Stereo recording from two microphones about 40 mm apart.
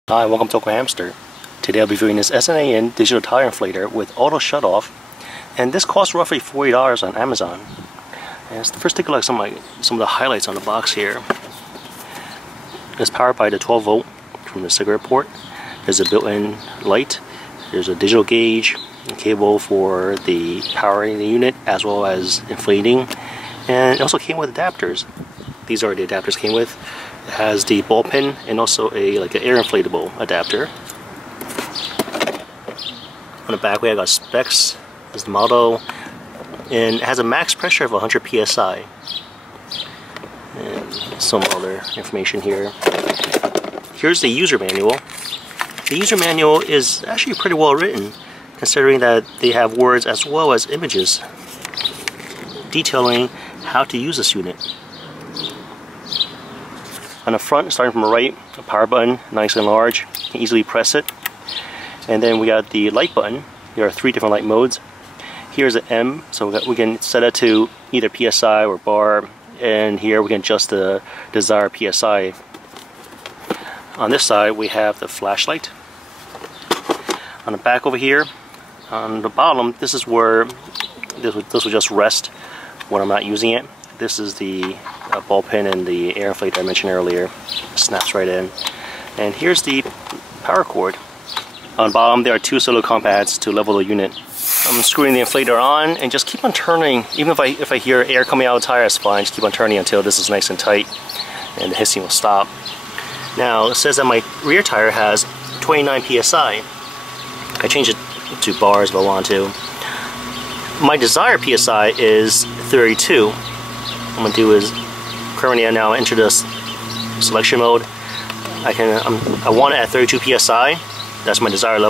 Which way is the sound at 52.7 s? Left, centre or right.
Centre.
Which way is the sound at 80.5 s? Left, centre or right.
Centre.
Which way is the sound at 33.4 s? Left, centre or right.
Centre.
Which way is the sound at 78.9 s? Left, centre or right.
Centre.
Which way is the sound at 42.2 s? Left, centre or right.
Centre.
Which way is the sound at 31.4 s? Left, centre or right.
Centre.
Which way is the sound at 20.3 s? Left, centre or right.
Centre.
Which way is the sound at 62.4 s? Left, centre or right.
Right.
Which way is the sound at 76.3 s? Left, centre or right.
Centre.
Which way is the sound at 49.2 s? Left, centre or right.
Centre.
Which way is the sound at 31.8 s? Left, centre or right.
Centre.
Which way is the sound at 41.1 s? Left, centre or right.
Centre.